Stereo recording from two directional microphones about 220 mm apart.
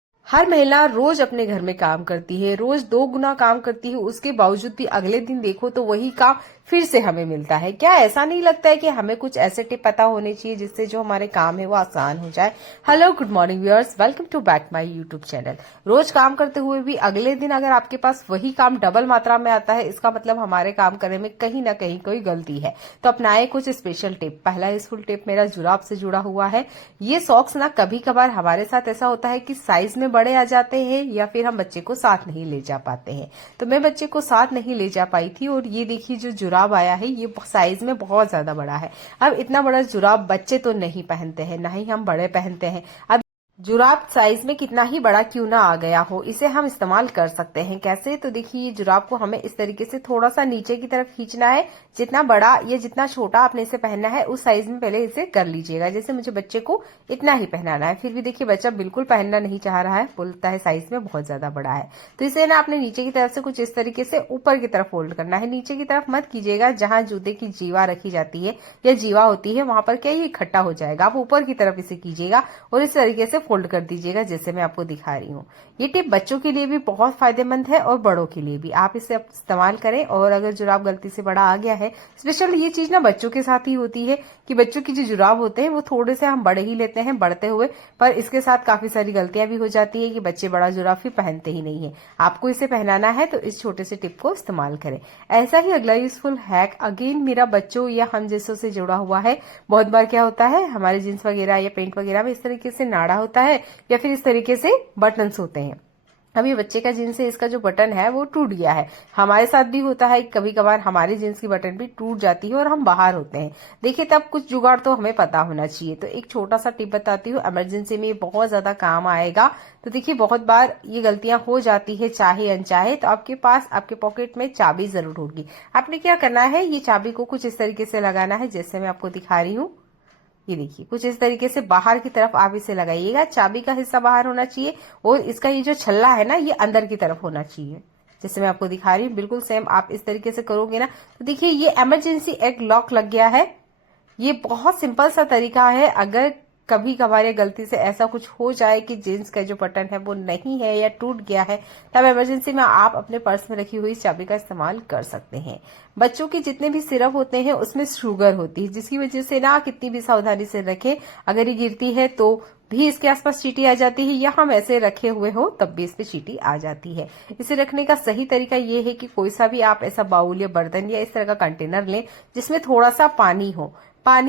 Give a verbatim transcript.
हर महिला रोज अपने घर में काम करती है, रोज दो गुना काम करती है, उसके बावजूद भी अगले दिन देखो तो वही काम फिर से हमें मिलता है। क्या ऐसा नहीं लगता है कि हमें कुछ ऐसे टिप पता होने चाहिए जिससे जो हमारे काम है वो आसान हो जाए? Hello, good morning viewers, welcome to back my YouTube channel. रोज काम करते हुए भी अगले दिन अगर आपके पास वही काम डबल मात्रा में आता है, इसका मतलब हमारे काम करने में कहीं ना कहीं कोई गलती है। तो अपनाए कुछ स्पेशल टिप। पहला यूजफुल टिप मेरा जुराब से जुड़ा हुआ है। ये सॉक्स ना कभी कभार हमारे साथ ऐसा होता है कि साइज में बड़े आ जाते हैं या फिर हम बच्चे को साथ नहीं ले जा पाते हैं। तो मैं बच्चे को साथ नहीं ले जा पाई थी और ये देखिए जो जुराब आया है ये साइज में बहुत ज्यादा बड़ा है। अब इतना बड़ा जुराब बच्चे तो नहीं पहनते हैं, ना ही हम बड़े पहनते हैं। अब जुराब साइज में कितना ही बड़ा क्यों ना आ गया हो, इसे हम इस्तेमाल कर सकते हैं। कैसे? तो देखिए ये जुराब को हमें इस तरीके से थोड़ा सा नीचे की तरफ खींचना है। जितना बड़ा या जितना छोटा आपने इसे पहनना है उस साइज में पहले इसे कर लीजिएगा। जैसे मुझे बच्चे को इतना ही पहनाना है, फिर भी देखिए बच्चा बिल्कुल पहनना नहीं चाह रहा है, बोलता है साइज में बहुत ज्यादा बड़ा है। तो इसे ना आपने नीचे की तरफ से कुछ इस तरीके से ऊपर की तरफ फोल्ड करना है। नीचे की तरफ मत कीजिएगा, जहां जूते की जीवा रखी जाती है या जीवा होती है वहां पर क्या ये इकट्ठा हो जाएगा। आप ऊपर की तरफ इसे कीजिएगा और इस तरीके से फोल्ड कर दीजिएगा जैसे मैं आपको दिखा रही हूँ। ये टिप बच्चों के लिए भी बहुत फायदेमंद है और बड़ों के लिए भी। आप इसे इस्तेमाल करें। और अगर जुराब गलती से बड़ा आ गया है, स्पेशली ये चीज ना बच्चों के साथ ही होती है कि बच्चों की जो जुराब होते हैं वो थोड़े से हम बड़े ही लेते हैं बढ़ते हुए, पर इसके साथ काफी सारी गलतियां भी हो जाती है कि बच्चे बड़ा जुराब भी पहनते ही नहीं है। आपको इसे पहनाना है तो इस छोटे से टिप को इस्तेमाल करें। ऐसा ही अगला यूजफुल हैक अगेन मेरा बच्चों या हम जैसों से जुड़ा हुआ है। बहुत बार क्या होता है, हमारे जींस वगैरह या पेंट वगैरह में इस तरीके से नाड़ा होता है या फिर इस तरीके से बटन्स होते हैं। अब ये बच्चे का जींस है, इसका जो बटन है वो टूट गया है। हमारे साथ भी होता है, कभी कभार हमारी जींस की बटन भी टूट जाती है और हम बाहर होते हैं। देखिए तब कुछ जुगाड़ तो हमें पता होना चाहिए। तो एक छोटा सा टिप बताती हूँ, इमरजेंसी में बहुत ज्यादा काम आएगा। तो देखिए बहुत बार ये गलतियां हो जाती है चाहे अनचाहे। तो आपके पास आपके पॉकेट में चाबी जरूर होगी। आपने क्या करना है, ये चाबी को कुछ इस तरीके से लगाना है जैसे मैं आपको दिखा रही हूँ। ये देखिए कुछ इस तरीके से बाहर की तरफ आप इसे लगाइएगा। चाबी का हिस्सा बाहर होना चाहिए और इसका ये जो छल्ला है ना ये अंदर की तरफ होना चाहिए। जैसे मैं आपको दिखा रही हूँ बिल्कुल सेम आप इस तरीके से करोगे ना तो देखिए ये इमरजेंसी एक लॉक लग गया है। ये बहुत सिंपल सा तरीका है। अगर कभी कभार गलती से ऐसा कुछ हो जाए कि जींस का जो बटन है वो नहीं है या टूट गया है, तब इमरजेंसी में आप अपने पर्स में रखी हुई चाबी का इस्तेमाल कर सकते हैं। बच्चों के जितने भी सिरप होते हैं उसमें शुगर होती है, जिसकी वजह से ना कितनी भी सावधानी से रखें, अगर ये गिरती है तो भी इसके आसपास चींटी आ जाती है या हम ऐसे रखे हुए हो तब भी इस पे चींटी आ जाती है। इसे रखने का सही तरीका ये है कि कोई सा भी आप ऐसा बाउल या बर्तन या इस तरह का कंटेनर लें जिसमें थोड़ा सा पानी हो। पानी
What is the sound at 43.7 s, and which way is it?
A woman's voice, 20° right (ahead or behind).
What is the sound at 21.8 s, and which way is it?
A woman's voice, 15° right (ahead or behind).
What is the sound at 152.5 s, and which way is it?
A woman's voice, 20° right (ahead or behind).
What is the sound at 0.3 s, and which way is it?
A woman's voice, 15° right (ahead or behind).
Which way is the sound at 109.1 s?
15° right (ahead or behind).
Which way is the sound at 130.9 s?
20° right (ahead or behind).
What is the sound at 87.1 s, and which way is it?
A woman's voice, 20° right (ahead or behind).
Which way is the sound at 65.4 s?
15° right (ahead or behind).